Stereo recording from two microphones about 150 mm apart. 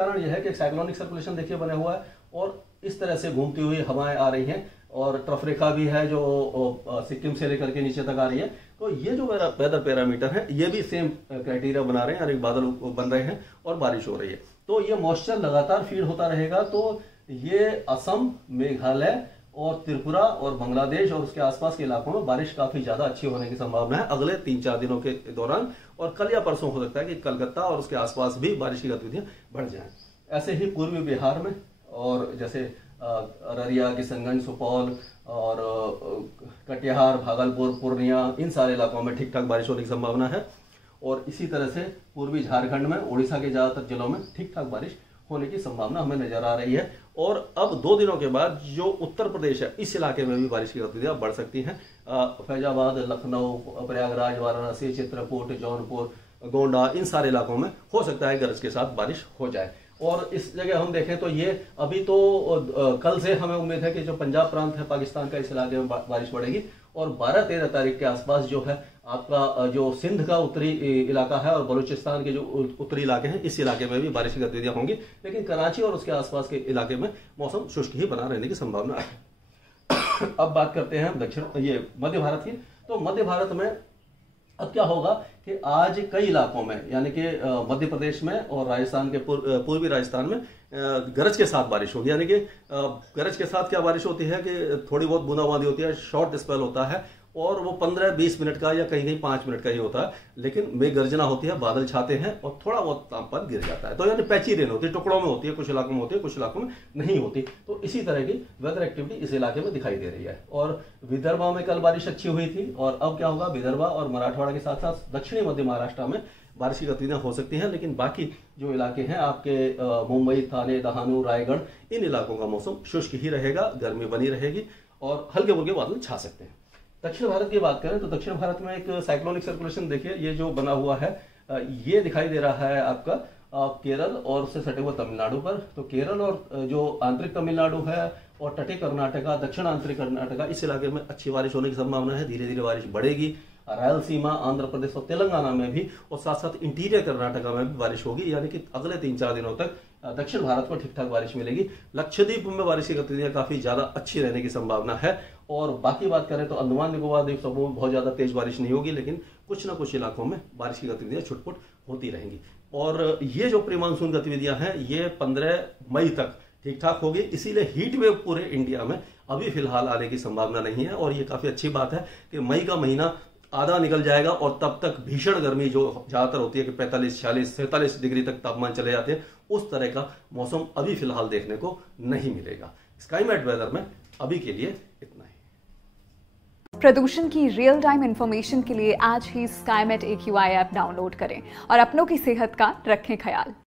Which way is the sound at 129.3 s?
10° right (ahead or behind).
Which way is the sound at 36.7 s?
5° right (ahead or behind).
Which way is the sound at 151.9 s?
15° right (ahead or behind).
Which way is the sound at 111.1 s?
5° right (ahead or behind).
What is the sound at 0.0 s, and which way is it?
Speech, 5° right (ahead or behind).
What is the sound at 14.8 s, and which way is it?
Speech, 5° right (ahead or behind).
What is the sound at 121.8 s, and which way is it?
A man's voice, 15° right (ahead or behind).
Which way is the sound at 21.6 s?
5° right (ahead or behind).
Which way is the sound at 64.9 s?
5° right (ahead or behind).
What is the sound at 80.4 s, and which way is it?
Speech, 5° right (ahead or behind).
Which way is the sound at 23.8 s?
15° right (ahead or behind).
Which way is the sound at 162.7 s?
15° right (ahead or behind).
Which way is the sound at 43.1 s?
Centre (ahead or behind).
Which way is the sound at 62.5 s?
5° right (ahead or behind).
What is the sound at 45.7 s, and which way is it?
A man's voice, 5° right (ahead or behind).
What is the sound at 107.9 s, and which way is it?
A man's voice, centre (ahead or behind).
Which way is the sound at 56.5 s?
15° right (ahead or behind).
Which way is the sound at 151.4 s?
Centre (ahead or behind).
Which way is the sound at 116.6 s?
15° right (ahead or behind).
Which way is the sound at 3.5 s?
10° right (ahead or behind).